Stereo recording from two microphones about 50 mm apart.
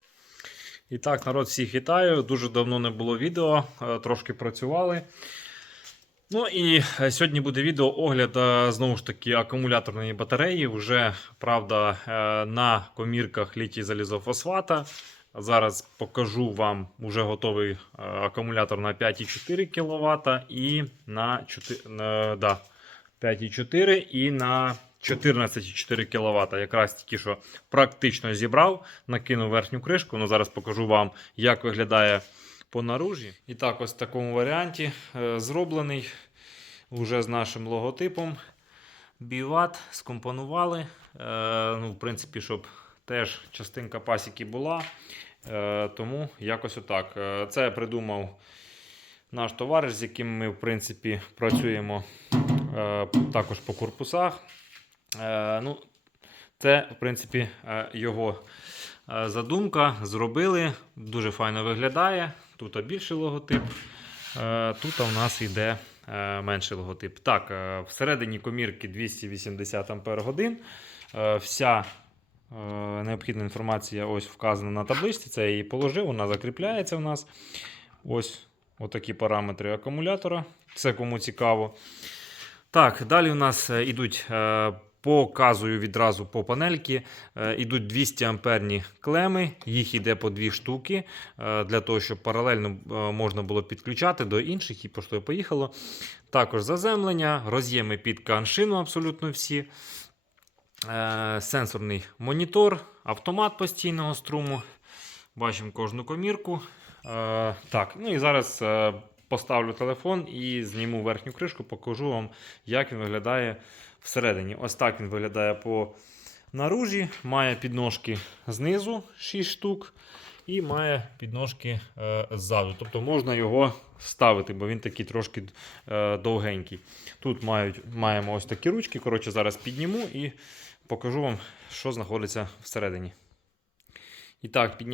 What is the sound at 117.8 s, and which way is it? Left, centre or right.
Speech, centre.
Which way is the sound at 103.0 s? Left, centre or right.
Right.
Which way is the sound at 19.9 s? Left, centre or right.
Right.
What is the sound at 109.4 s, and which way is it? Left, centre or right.
Speech, centre.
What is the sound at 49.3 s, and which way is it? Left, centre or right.
Speech, right.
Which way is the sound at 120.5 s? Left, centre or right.
Left.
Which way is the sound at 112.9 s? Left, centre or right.
Centre.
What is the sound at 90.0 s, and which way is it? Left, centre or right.
A man's voice, right.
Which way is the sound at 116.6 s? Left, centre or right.
Left.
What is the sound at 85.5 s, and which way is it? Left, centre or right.
Speech, right.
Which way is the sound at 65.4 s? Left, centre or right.
Centre.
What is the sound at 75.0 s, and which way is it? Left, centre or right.
Speech, right.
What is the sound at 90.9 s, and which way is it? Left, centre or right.
Speech, right.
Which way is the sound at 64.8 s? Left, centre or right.
Centre.